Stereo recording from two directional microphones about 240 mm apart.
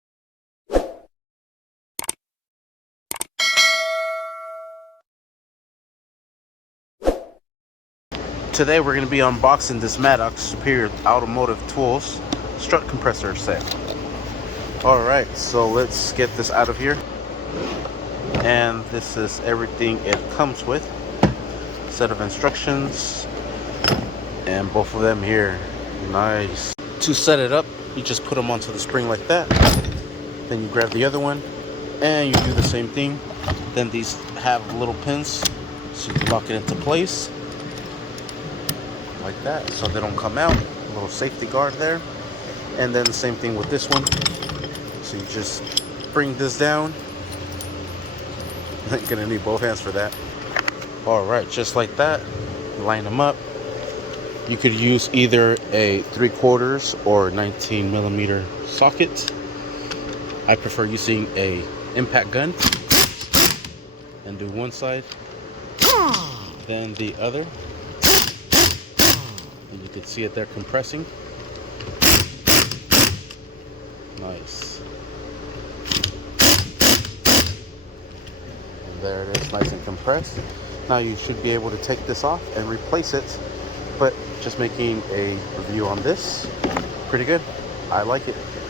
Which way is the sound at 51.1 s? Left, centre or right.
Centre.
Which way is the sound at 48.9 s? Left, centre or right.
Centre.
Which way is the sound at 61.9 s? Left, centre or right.
Right.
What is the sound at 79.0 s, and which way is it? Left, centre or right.
Speech, right.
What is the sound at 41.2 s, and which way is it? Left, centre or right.
Speech, centre.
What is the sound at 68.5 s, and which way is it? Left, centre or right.
Mechanisms, centre.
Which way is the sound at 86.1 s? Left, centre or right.
Right.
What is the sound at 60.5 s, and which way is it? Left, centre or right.
Speech, right.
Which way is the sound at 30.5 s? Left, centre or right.
Centre.